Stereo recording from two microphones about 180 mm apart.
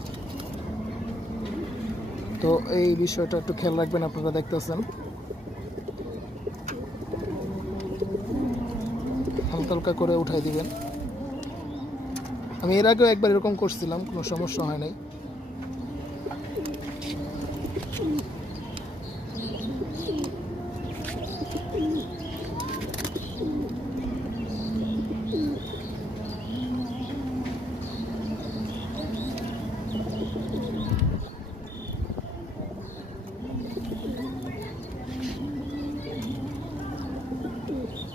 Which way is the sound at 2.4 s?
20° left (ahead or behind).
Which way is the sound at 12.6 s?
20° left (ahead or behind).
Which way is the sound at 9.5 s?
25° left (ahead or behind).